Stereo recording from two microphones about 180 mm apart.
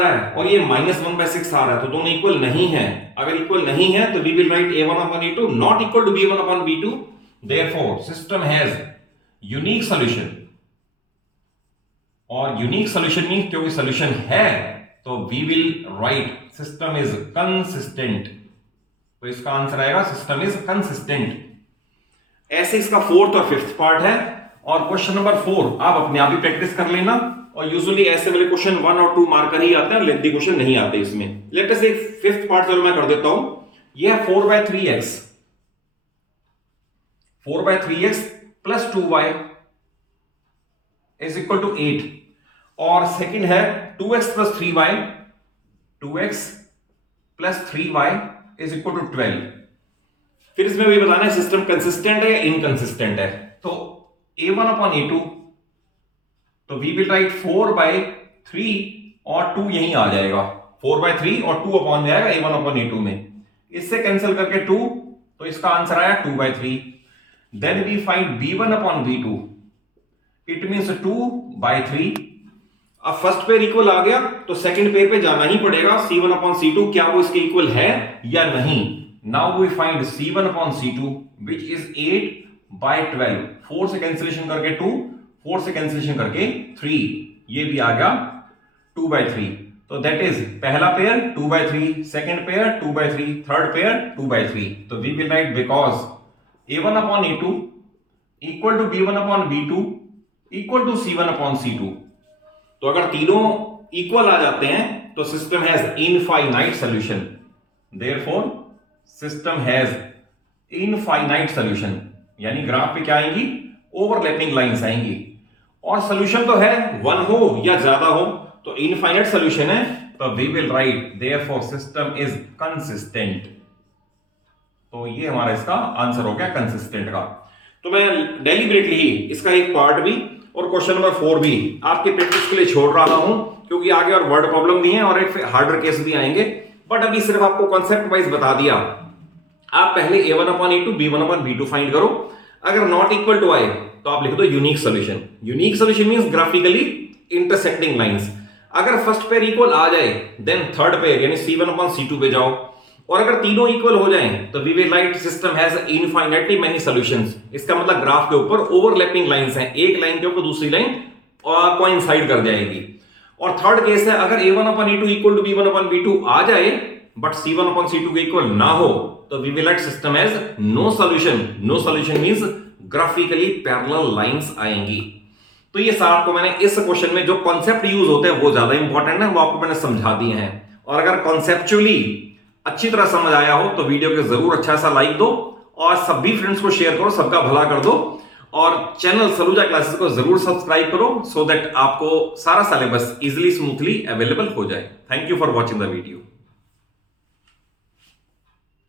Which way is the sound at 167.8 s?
30° left (ahead or behind).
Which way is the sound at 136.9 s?
30° left (ahead or behind).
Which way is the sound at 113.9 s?
15° left (ahead or behind).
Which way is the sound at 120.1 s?
15° left (ahead or behind).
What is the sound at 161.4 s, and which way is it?
A man's voice, 30° left (ahead or behind).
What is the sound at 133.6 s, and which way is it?
A man's voice, 25° left (ahead or behind).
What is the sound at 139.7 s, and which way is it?
A man's voice, 25° left (ahead or behind).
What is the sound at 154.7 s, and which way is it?
A man's voice, 25° left (ahead or behind).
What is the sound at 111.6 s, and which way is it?
A man's voice, 15° left (ahead or behind).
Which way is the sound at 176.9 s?
25° left (ahead or behind).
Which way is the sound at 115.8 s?
10° left (ahead or behind).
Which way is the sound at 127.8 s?
35° left (ahead or behind).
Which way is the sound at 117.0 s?
45° left (ahead or behind).